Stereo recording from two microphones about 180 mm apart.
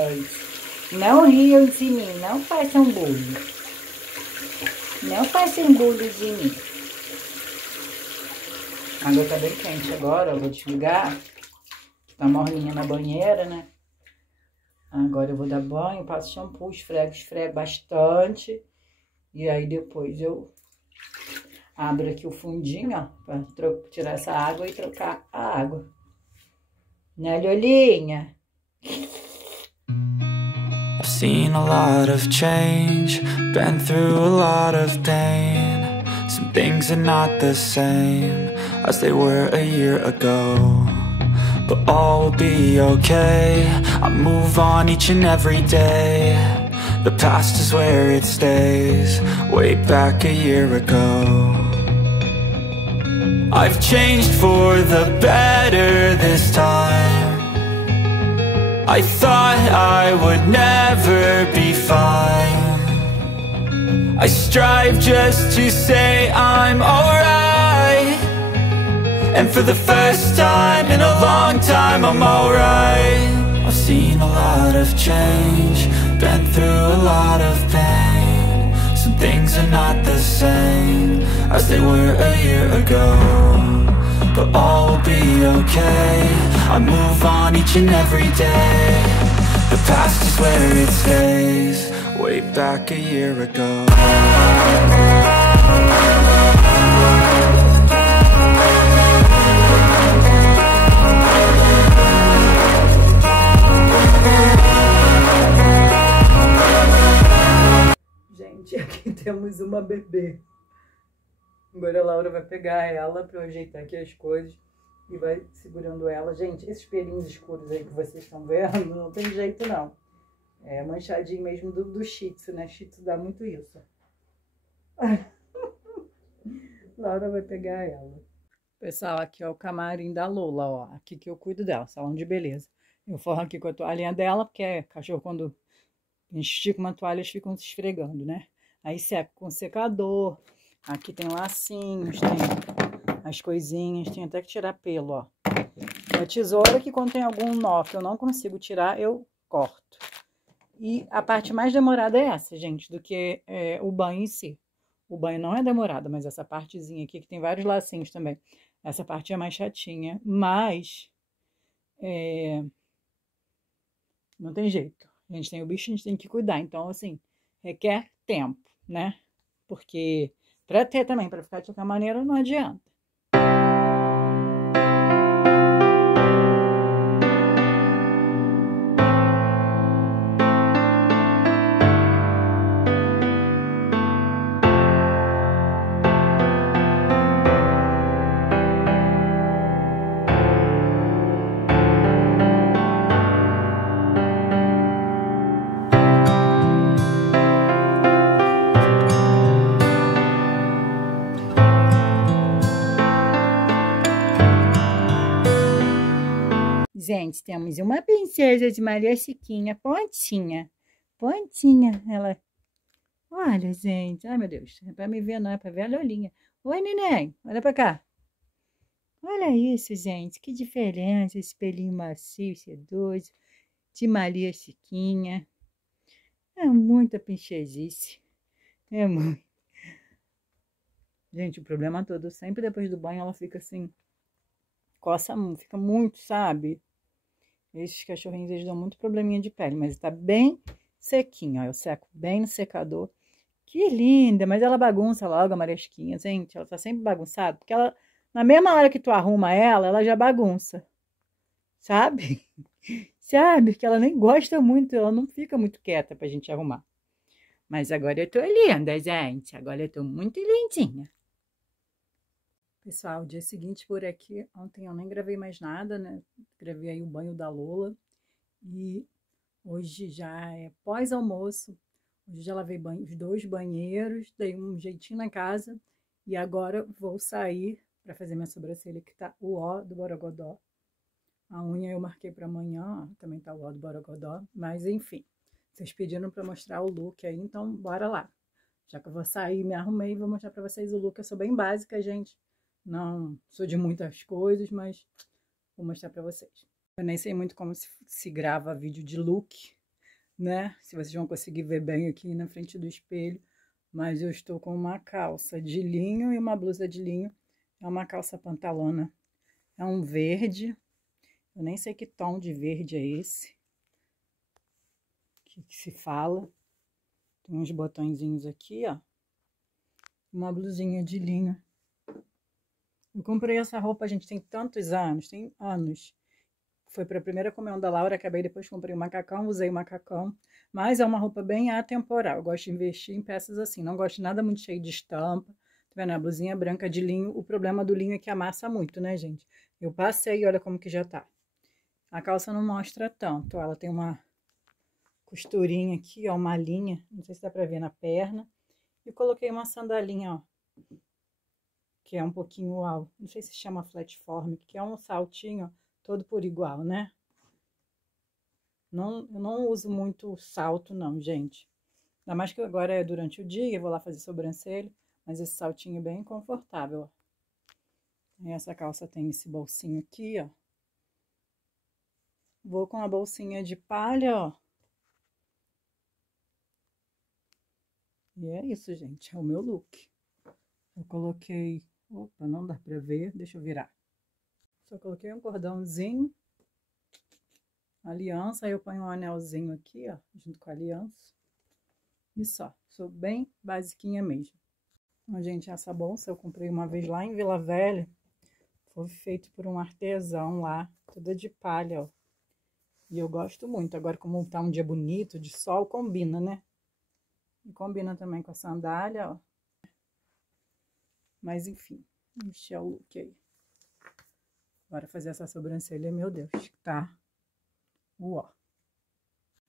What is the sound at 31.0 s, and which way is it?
Music, centre (ahead or behind).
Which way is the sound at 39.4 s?
Centre (ahead or behind).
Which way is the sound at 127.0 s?
10° left (ahead or behind).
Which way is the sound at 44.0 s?
15° left (ahead or behind).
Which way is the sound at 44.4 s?
Centre (ahead or behind).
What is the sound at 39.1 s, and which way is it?
Music, 15° left (ahead or behind).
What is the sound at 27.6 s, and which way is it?
Speech, 10° right (ahead or behind).